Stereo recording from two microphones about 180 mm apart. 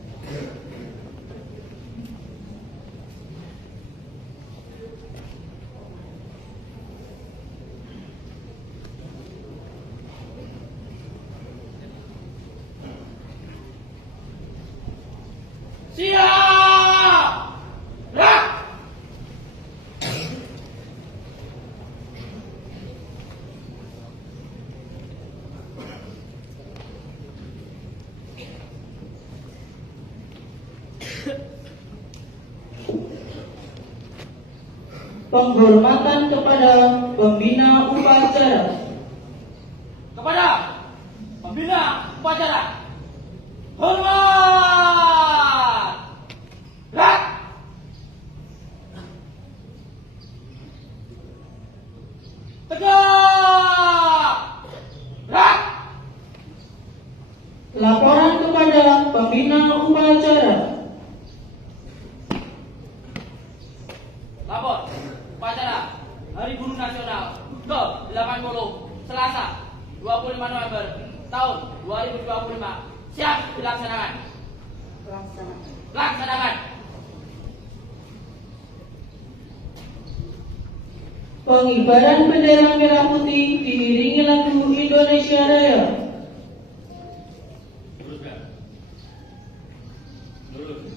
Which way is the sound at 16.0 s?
55° right (ahead or behind).